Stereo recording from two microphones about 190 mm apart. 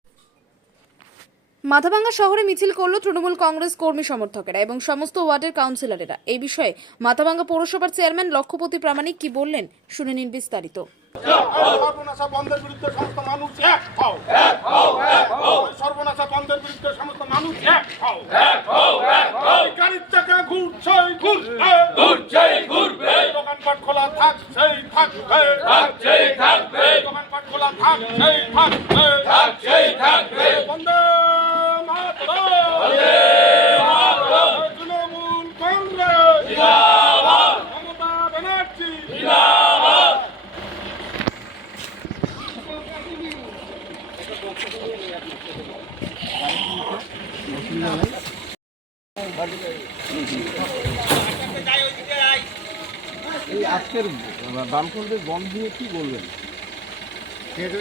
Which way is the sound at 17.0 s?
25° left (ahead or behind).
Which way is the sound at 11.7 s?
45° left (ahead or behind).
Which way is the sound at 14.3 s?
10° left (ahead or behind).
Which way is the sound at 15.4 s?
40° left (ahead or behind).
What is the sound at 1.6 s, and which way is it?
A woman's voice, 15° right (ahead or behind).